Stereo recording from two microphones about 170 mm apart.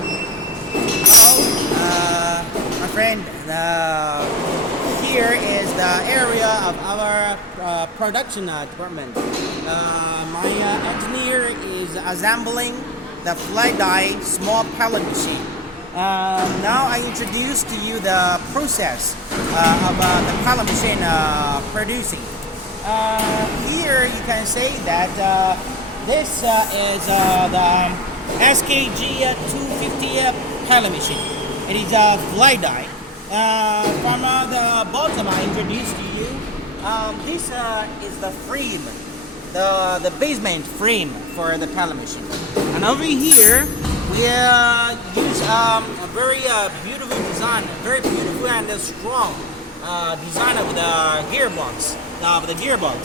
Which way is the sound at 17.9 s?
20° right (ahead or behind).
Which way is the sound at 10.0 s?
30° right (ahead or behind).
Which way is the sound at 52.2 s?
40° right (ahead or behind).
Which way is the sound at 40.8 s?
35° right (ahead or behind).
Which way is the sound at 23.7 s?
20° right (ahead or behind).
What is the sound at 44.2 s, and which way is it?
Speech, 20° right (ahead or behind).